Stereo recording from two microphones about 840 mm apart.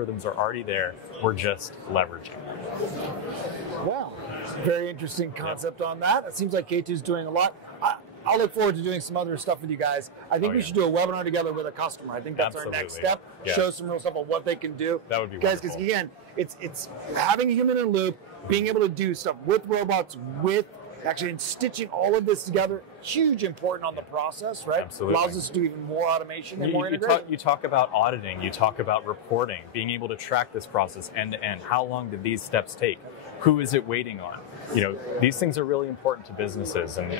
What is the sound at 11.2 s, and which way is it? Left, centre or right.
Speech, right.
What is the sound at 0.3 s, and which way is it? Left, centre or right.
Speech, left.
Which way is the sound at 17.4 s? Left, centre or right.
Right.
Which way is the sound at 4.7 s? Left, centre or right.
Right.